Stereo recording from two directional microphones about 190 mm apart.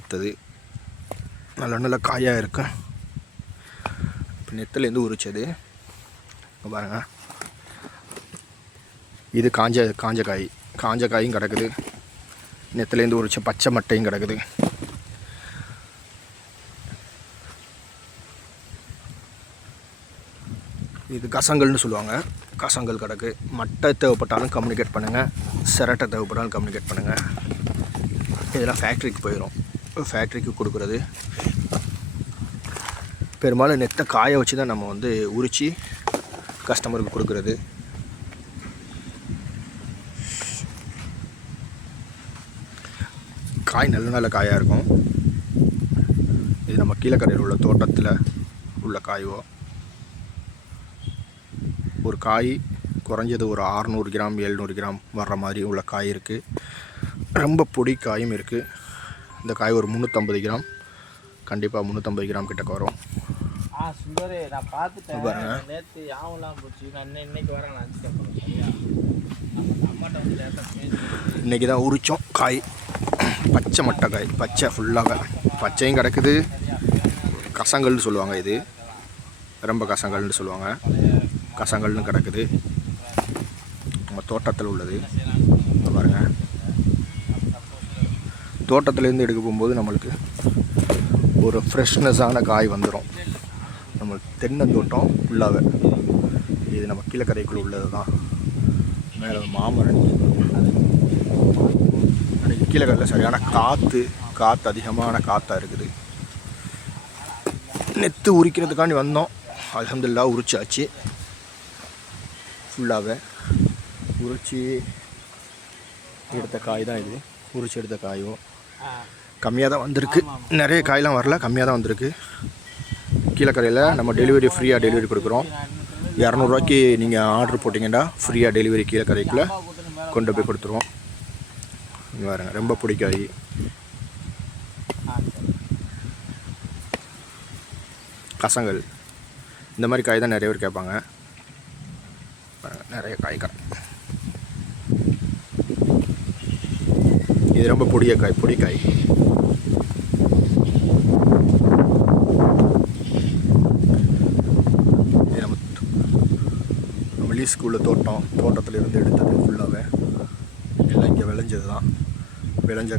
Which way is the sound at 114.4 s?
10° left (ahead or behind).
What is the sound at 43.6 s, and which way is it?
Speech, centre (ahead or behind).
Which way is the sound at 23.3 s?
Centre (ahead or behind).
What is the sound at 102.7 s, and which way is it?
Speech, 5° left (ahead or behind).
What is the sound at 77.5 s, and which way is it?
Speech, 5° right (ahead or behind).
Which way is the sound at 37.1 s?
10° left (ahead or behind).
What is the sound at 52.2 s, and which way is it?
Speech, centre (ahead or behind).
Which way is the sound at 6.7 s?
10° right (ahead or behind).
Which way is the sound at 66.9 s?
35° right (ahead or behind).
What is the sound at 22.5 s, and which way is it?
Speech, 5° right (ahead or behind).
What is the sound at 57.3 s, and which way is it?
Speech, 5° right (ahead or behind).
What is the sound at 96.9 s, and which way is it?
Speech, 10° left (ahead or behind).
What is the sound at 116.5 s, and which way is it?
Speech, 10° left (ahead or behind).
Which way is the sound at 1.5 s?
Centre (ahead or behind).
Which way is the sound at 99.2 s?
10° left (ahead or behind).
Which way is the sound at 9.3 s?
10° right (ahead or behind).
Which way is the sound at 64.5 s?
Centre (ahead or behind).